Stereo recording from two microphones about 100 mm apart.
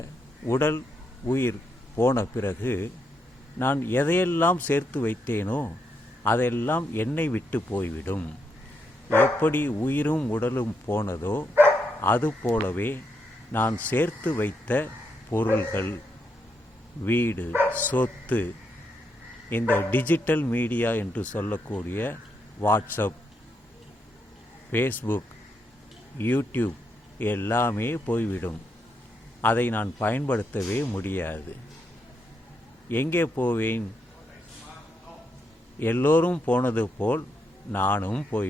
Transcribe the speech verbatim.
உடல் உயிர் போன பிறகு நான் எதையெல்லாம் சேர்த்து வைத்தேனோ அதெல்லாம் என்னை விட்டு போய்விடும். எப்படி உயிரும் உடலும் போனதோ அதுபோலவே நான் சேர்த்து வைத்த பொருள்கள், வீடு, சொத்து, இந்த டிஜிட்டல் மீடியா என்று சொல்லக்கூடிய வாட்ஸ்அப், ஃபேஸ்புக், யூடியூப் எல்லாமே போய்விடும். அதை நான் பயன்படுத்தவே முடியாது. எங்கே போவேன்? எல்லோரும் போனது போல் நானும் போய்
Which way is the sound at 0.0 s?
25° left (ahead or behind).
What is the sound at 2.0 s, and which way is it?
A man's voice, 25° left (ahead or behind).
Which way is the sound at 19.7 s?
20° left (ahead or behind).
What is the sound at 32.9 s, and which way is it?
Speech, 20° left (ahead or behind).